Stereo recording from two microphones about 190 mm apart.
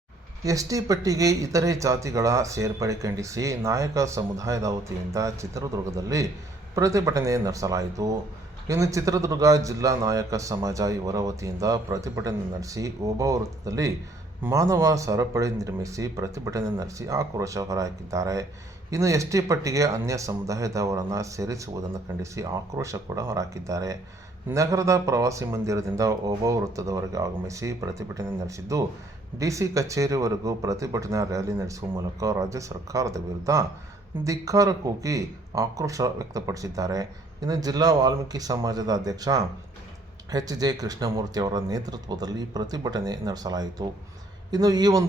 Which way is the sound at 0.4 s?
20° right (ahead or behind).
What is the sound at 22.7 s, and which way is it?
Speech, 15° right (ahead or behind).